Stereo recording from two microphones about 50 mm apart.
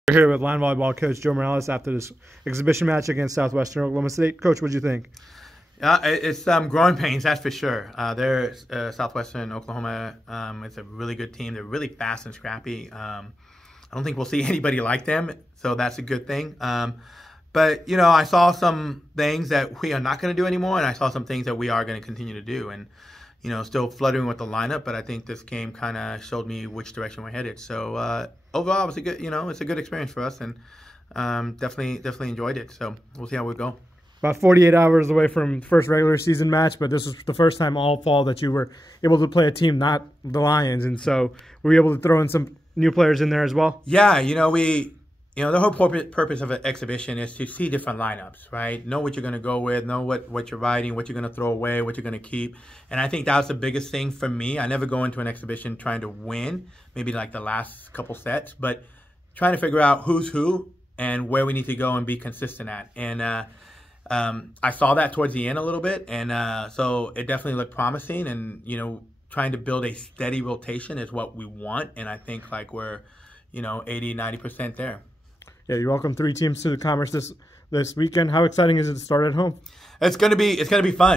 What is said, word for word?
We're here with line volleyball coach Joe Morales after this exhibition match against Southwestern Oklahoma State. Coach, what did you think? Yeah, it's um, growing pains, that's for sure. Uh, they're uh, Southwestern Oklahoma. Um, it's a really good team. They're really fast and scrappy. Um, I don't think we'll see anybody like them, so that's a good thing. Um, but you know, I saw some things that we are not going to do anymore, and I saw some things that we are going to continue to do. And you know, still fluttering with the lineup, but I think this game kind of showed me which direction we're headed. So uh, overall, it was a good, you know, it's a good experience for us, and um, definitely, definitely enjoyed it. So we'll see how we go. About forty-eight hours away from first regular season match, but this was the first time all fall that you were able to play a team, not the Lions, and so were you able to throw in some new players in there as well? Yeah, you know, we, you know, the whole purpose of an exhibition is to see different lineups, right? Know what you're going to go with, know what, what you're riding, what you're going to throw away, what you're going to keep. And I think that was the biggest thing for me. I never go into an exhibition trying to win, maybe like the last couple sets, but trying to figure out who's who and where we need to go and be consistent at. And uh, um, I saw that towards the end a little bit, and uh, so it definitely looked promising. And, you know, trying to build a steady rotation is what we want, and I think like we're, you know, eighty, ninety percent there. Yeah, you welcome three teams to the Commerce this this weekend. How exciting is it to start at home? It's gonna be it's gonna be fun.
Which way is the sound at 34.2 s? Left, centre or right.
Right.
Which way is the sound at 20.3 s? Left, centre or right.
Centre.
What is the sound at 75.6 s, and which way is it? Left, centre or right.
Speech, left.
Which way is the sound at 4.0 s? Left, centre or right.
Right.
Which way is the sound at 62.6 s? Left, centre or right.
Left.